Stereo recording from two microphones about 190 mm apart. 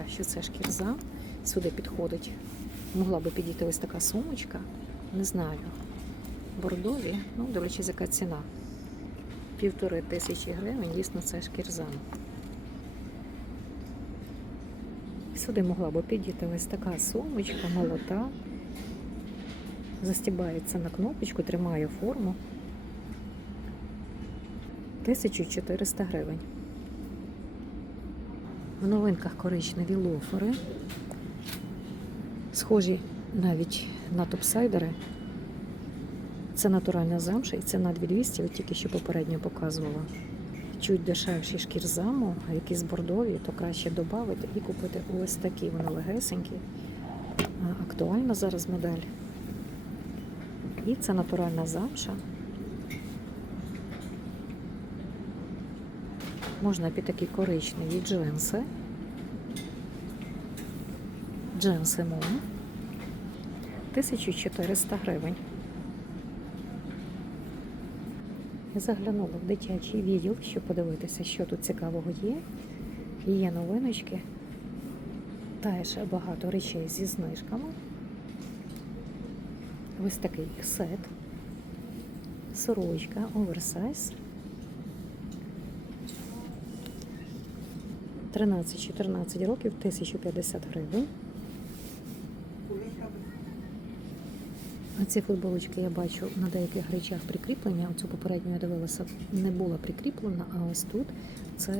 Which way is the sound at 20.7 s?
10° right (ahead or behind).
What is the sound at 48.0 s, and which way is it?
Speech, 20° right (ahead or behind).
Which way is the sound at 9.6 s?
15° right (ahead or behind).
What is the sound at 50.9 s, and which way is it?
Speech, 15° right (ahead or behind).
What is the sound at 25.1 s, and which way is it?
Speech, 15° right (ahead or behind).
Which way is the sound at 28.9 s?
15° right (ahead or behind).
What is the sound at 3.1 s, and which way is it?
A woman's voice, 20° right (ahead or behind).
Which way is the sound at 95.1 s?
15° right (ahead or behind).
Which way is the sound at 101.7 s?
15° right (ahead or behind).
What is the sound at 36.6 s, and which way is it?
Speech, 15° right (ahead or behind).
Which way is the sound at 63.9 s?
10° right (ahead or behind).